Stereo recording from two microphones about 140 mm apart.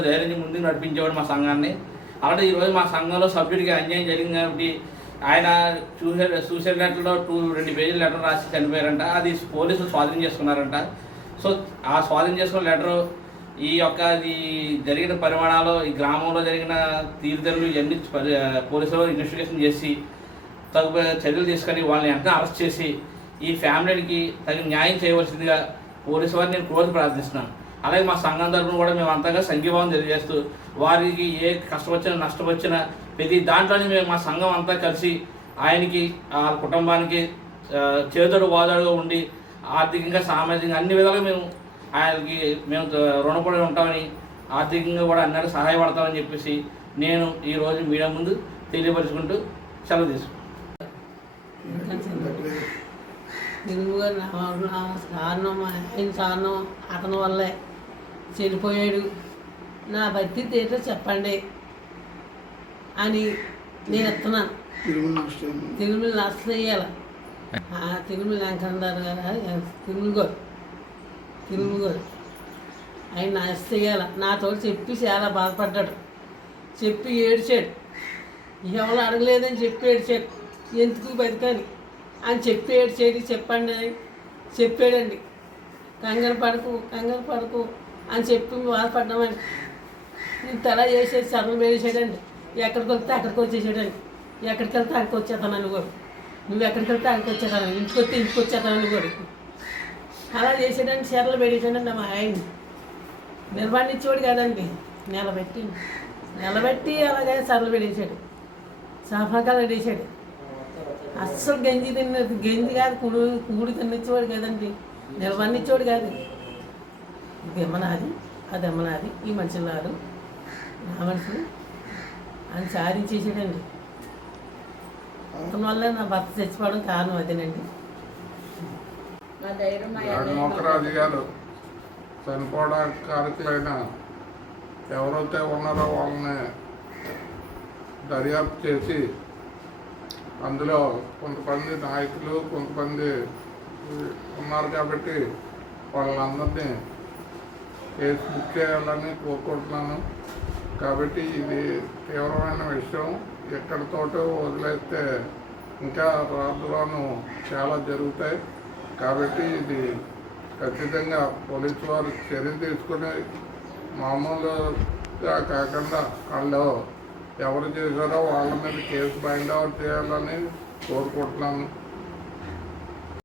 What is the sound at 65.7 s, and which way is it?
Speech, 35° right (ahead or behind).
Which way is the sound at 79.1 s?
30° right (ahead or behind).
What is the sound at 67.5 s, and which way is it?
Speech, 10° right (ahead or behind).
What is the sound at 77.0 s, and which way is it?
Speech, 30° right (ahead or behind).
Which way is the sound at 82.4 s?
35° right (ahead or behind).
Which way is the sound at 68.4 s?
35° right (ahead or behind).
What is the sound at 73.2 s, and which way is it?
Speech, 35° right (ahead or behind).